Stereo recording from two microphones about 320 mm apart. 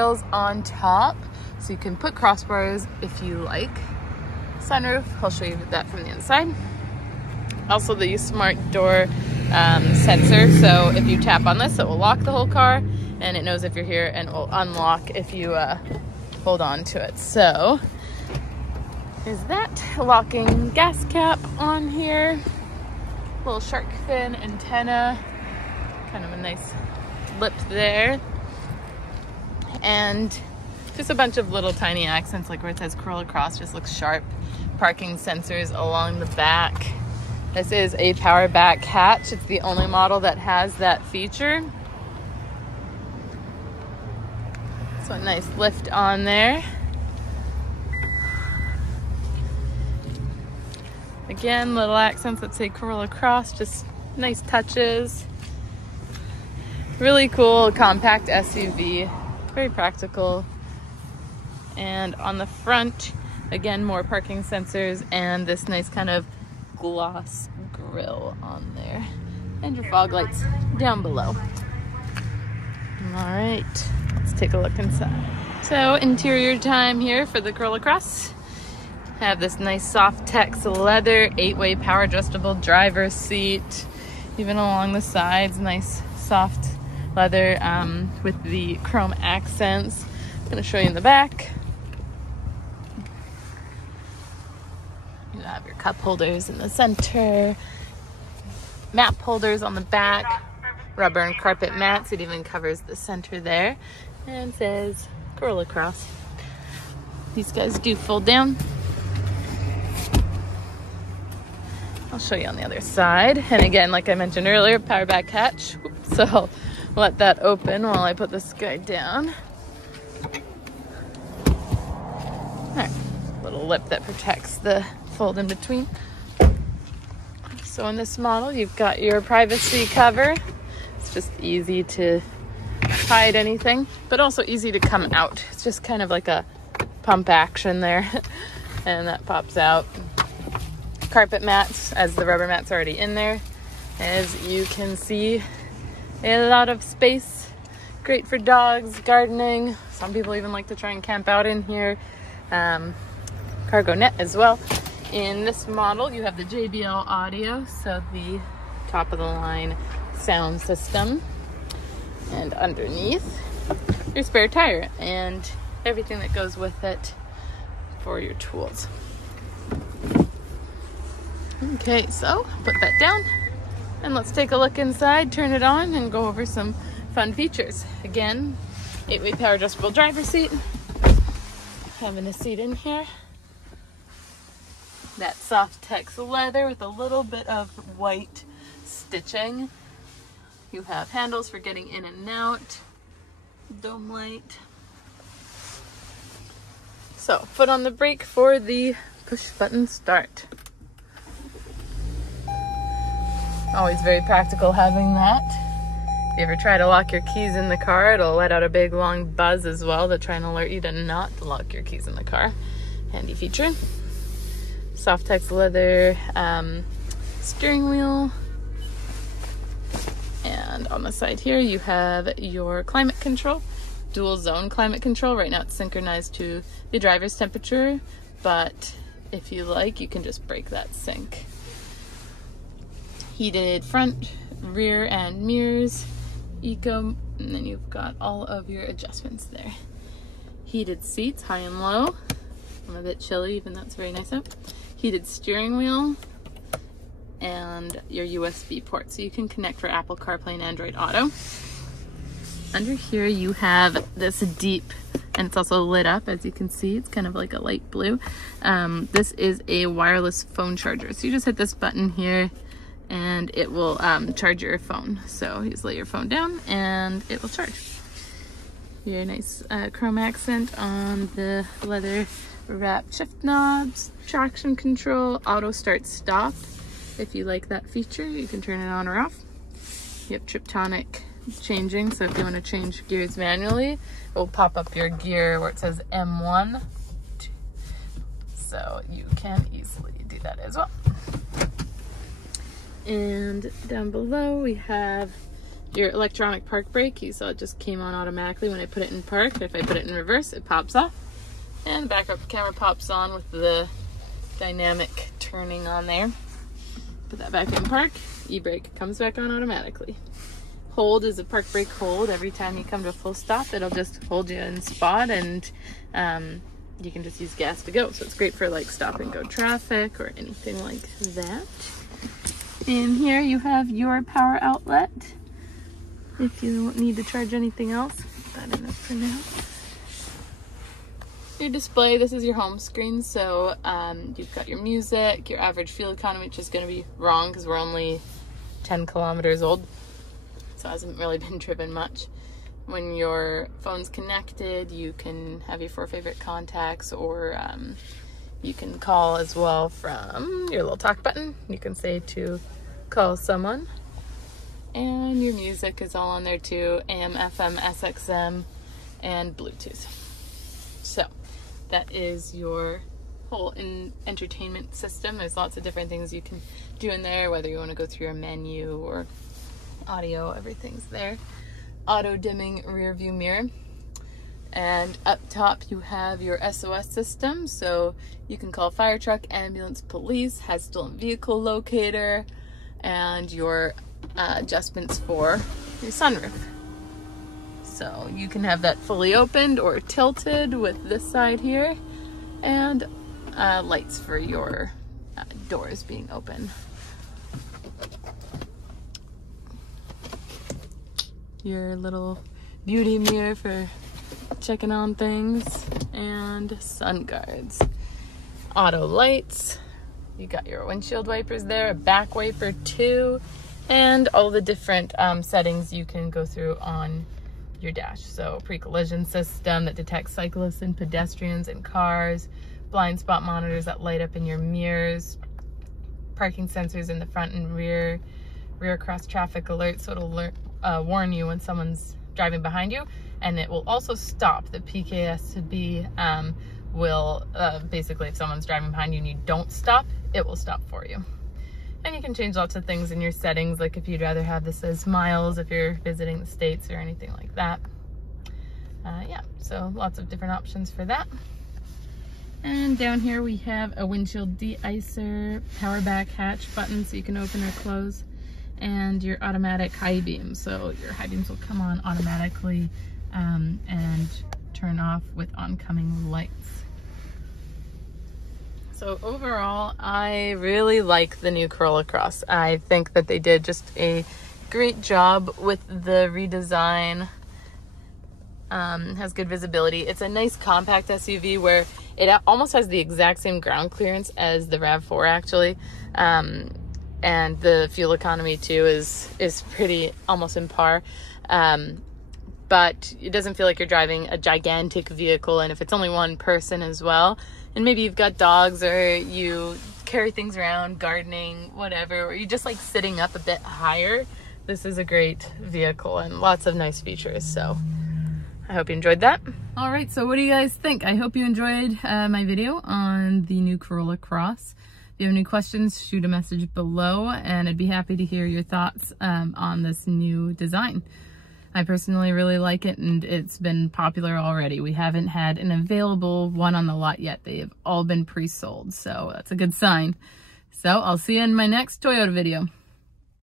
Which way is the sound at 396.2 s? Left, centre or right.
Centre.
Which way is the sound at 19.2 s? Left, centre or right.
Centre.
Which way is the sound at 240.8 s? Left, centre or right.
Centre.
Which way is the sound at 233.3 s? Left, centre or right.
Centre.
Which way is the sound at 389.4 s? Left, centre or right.
Left.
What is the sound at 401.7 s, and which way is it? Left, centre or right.
A woman's voice, centre.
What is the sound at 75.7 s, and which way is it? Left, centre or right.
A woman's voice, centre.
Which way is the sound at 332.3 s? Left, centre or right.
Centre.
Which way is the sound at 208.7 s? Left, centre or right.
Centre.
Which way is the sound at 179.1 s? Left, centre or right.
Centre.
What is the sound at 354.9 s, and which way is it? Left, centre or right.
Speech, centre.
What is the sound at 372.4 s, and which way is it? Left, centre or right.
Speech, centre.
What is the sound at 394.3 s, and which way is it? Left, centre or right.
A woman's voice, centre.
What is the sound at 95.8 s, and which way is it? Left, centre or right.
Speech, centre.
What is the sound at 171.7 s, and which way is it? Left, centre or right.
Speech, centre.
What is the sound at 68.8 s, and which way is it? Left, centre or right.
Speech, centre.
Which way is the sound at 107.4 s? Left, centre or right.
Centre.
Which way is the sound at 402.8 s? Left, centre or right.
Left.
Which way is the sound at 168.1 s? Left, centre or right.
Centre.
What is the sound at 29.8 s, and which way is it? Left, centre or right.
Speech, centre.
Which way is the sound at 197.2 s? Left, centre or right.
Centre.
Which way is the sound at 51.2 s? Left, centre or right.
Centre.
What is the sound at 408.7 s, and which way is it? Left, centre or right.
Speech, centre.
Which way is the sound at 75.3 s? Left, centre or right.
Centre.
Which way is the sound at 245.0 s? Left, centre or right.
Centre.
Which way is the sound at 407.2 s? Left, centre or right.
Left.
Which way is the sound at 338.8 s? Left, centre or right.
Centre.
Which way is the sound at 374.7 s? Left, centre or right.
Centre.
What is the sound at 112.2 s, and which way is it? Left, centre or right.
Speech, centre.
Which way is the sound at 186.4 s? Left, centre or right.
Centre.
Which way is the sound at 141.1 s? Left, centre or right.
Centre.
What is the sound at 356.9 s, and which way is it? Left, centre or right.
Speech, centre.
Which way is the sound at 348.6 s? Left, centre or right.
Centre.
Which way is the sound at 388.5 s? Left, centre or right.
Centre.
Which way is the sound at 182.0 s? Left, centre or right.
Centre.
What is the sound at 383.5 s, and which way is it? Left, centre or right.
Speech, centre.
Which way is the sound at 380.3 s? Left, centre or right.
Centre.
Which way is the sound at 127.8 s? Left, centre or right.
Centre.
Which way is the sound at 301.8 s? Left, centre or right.
Centre.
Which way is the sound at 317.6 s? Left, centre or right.
Centre.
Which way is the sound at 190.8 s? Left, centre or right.
Centre.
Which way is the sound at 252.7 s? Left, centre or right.
Centre.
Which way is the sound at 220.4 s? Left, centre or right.
Centre.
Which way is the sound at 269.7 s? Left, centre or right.
Centre.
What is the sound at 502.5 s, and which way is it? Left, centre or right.
Speech, centre.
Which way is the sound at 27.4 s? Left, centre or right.
Centre.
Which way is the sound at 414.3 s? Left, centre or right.
Centre.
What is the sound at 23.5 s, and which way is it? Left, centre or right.
Speech, centre.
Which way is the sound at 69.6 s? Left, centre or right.
Centre.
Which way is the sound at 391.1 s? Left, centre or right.
Centre.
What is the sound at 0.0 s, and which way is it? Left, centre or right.
Speech, centre.